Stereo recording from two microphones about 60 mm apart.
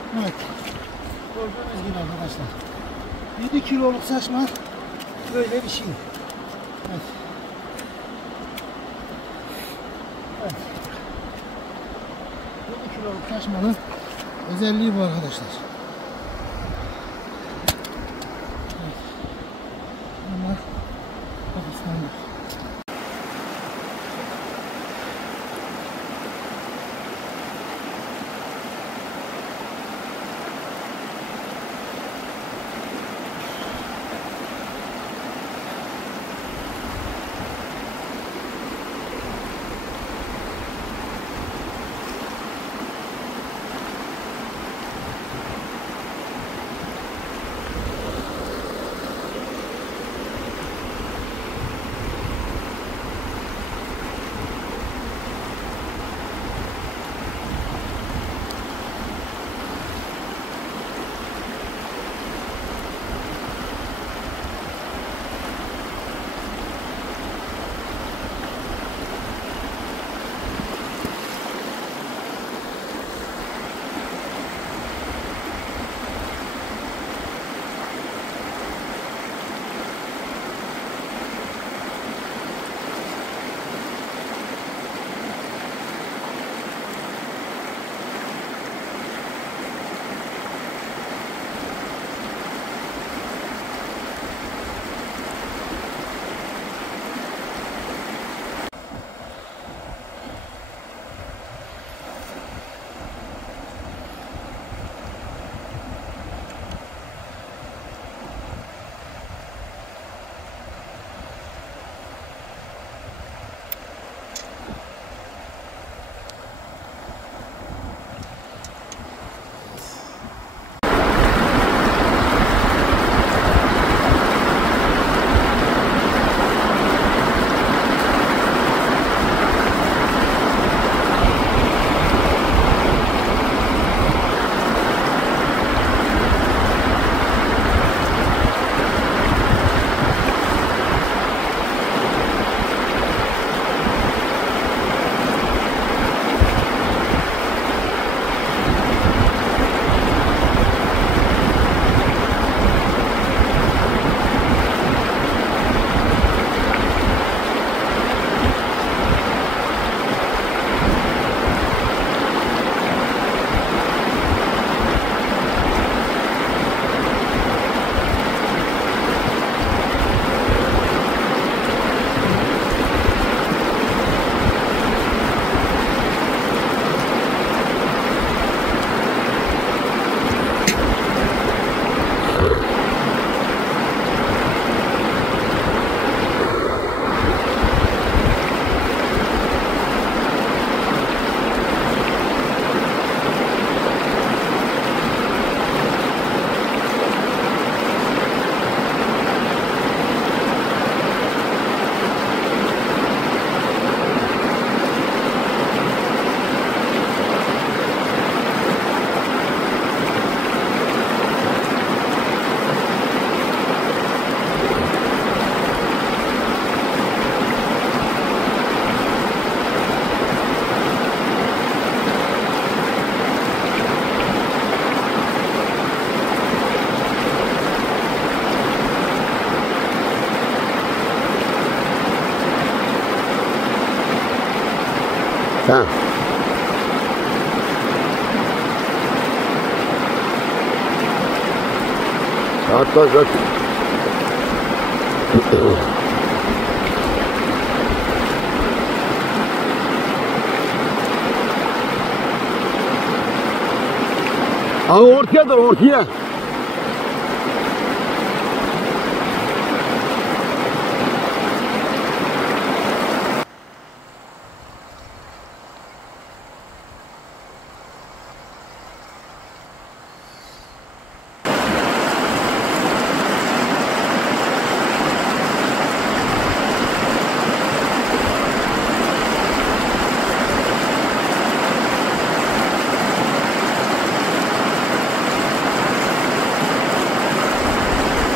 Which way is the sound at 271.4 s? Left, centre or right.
Centre.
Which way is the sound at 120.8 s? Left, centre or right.
Centre.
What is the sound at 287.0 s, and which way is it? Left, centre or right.
Stream, centre.